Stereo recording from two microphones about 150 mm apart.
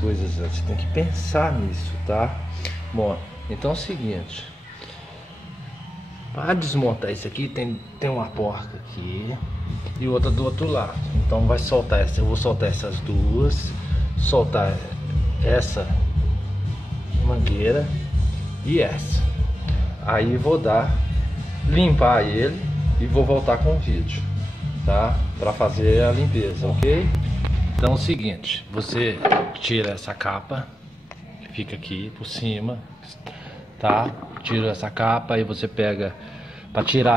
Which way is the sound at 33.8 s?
5° right (ahead or behind).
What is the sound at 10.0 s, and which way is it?
Speech, 20° left (ahead or behind).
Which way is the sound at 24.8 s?
10° left (ahead or behind).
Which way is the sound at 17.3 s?
10° left (ahead or behind).